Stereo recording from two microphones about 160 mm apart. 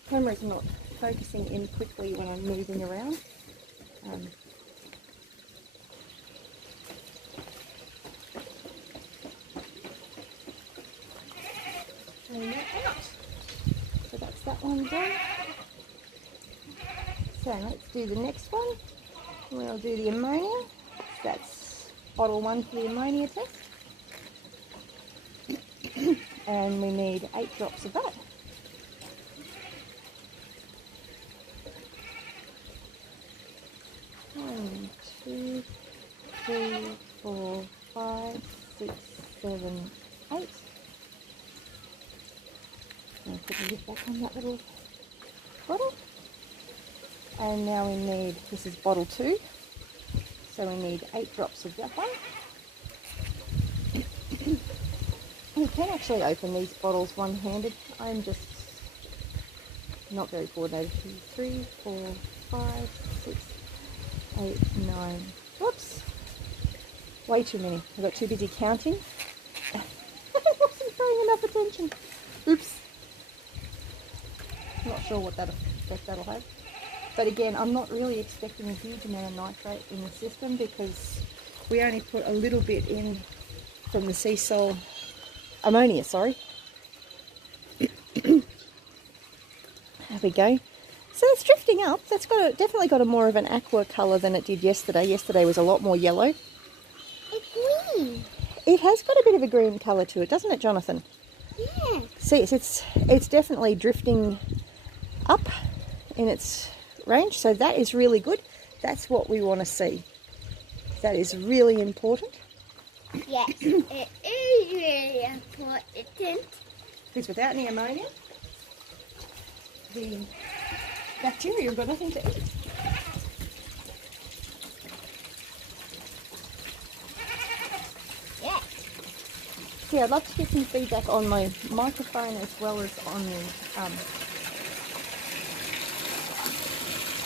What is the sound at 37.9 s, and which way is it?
Speech, 30° right (ahead or behind).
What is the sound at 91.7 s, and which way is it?
Speech, 20° right (ahead or behind).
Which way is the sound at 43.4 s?
10° right (ahead or behind).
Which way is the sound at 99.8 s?
25° right (ahead or behind).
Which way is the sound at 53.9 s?
30° right (ahead or behind).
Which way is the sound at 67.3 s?
35° right (ahead or behind).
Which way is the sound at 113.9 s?
45° left (ahead or behind).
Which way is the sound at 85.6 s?
20° right (ahead or behind).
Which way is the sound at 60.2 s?
30° right (ahead or behind).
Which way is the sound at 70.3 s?
35° right (ahead or behind).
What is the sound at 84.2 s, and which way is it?
Speech, 65° right (ahead or behind).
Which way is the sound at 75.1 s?
25° right (ahead or behind).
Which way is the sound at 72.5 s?
25° right (ahead or behind).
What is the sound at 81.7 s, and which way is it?
Speech, 90° right.